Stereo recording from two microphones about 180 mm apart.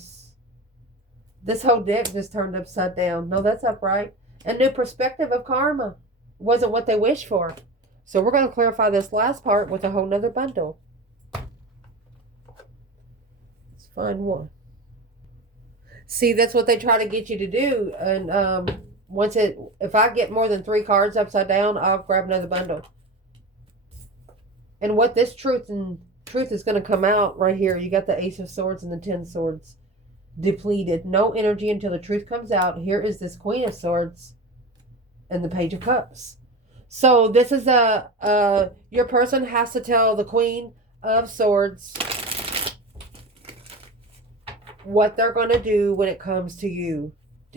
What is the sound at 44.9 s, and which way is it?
Speech, 50° right (ahead or behind).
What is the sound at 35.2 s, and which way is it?
Speech, 35° right (ahead or behind).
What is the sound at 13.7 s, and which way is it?
Speech, 55° right (ahead or behind).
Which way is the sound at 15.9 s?
55° right (ahead or behind).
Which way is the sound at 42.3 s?
30° right (ahead or behind).